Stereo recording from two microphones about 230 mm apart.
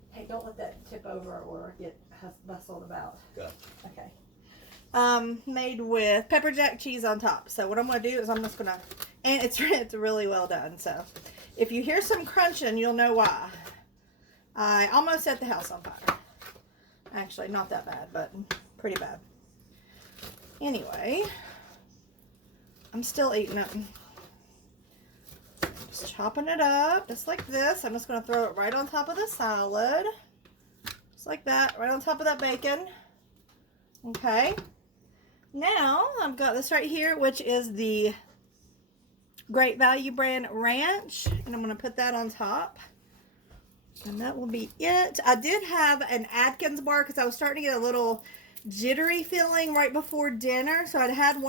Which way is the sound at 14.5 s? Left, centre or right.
Left.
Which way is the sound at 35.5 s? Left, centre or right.
Left.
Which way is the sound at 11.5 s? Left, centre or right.
Left.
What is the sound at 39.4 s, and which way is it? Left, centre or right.
Speech, left.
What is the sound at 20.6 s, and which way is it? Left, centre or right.
Speech, left.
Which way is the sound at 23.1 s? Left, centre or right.
Left.